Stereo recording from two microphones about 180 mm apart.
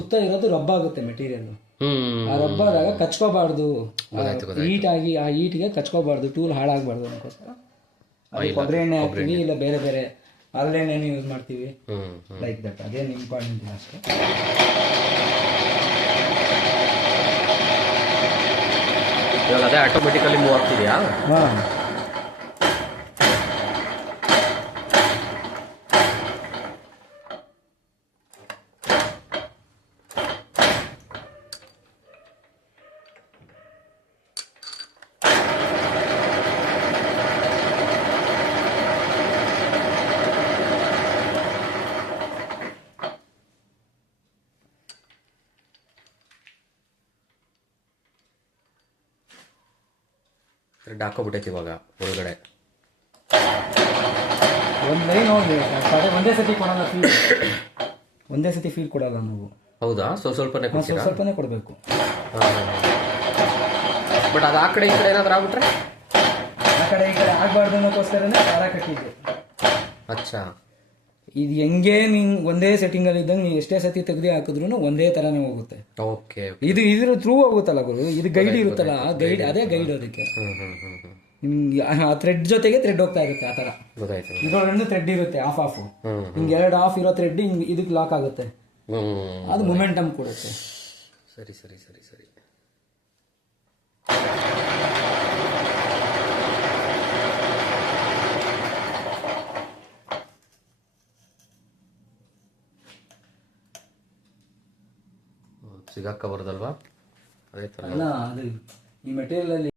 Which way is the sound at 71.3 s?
65° left (ahead or behind).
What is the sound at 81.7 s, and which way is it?
A man's voice, 60° left (ahead or behind).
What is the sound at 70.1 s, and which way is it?
Speech, 20° left (ahead or behind).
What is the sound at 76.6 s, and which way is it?
A man's voice, 60° left (ahead or behind).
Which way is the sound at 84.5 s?
40° left (ahead or behind).